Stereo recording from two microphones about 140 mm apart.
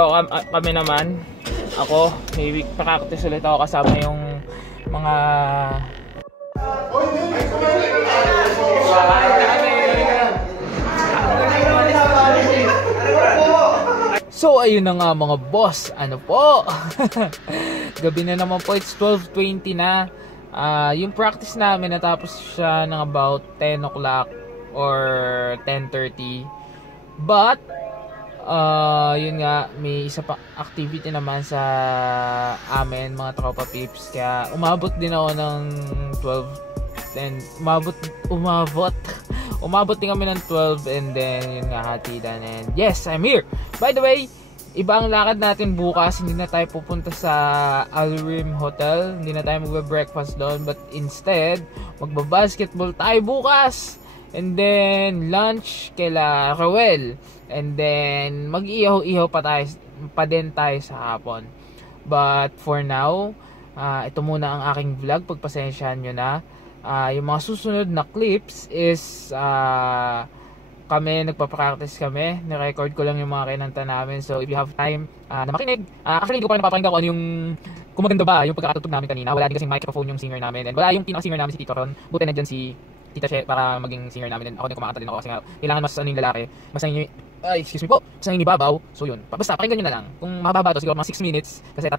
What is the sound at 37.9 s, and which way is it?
Speech, 25° left (ahead or behind).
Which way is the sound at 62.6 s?
20° left (ahead or behind).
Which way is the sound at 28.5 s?
20° left (ahead or behind).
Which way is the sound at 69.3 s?
20° left (ahead or behind).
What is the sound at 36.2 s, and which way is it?
Speech, 25° left (ahead or behind).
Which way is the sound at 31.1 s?
20° left (ahead or behind).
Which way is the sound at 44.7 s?
25° left (ahead or behind).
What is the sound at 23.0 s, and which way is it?
Speech, 15° left (ahead or behind).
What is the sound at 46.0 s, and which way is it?
A man's voice, 25° left (ahead or behind).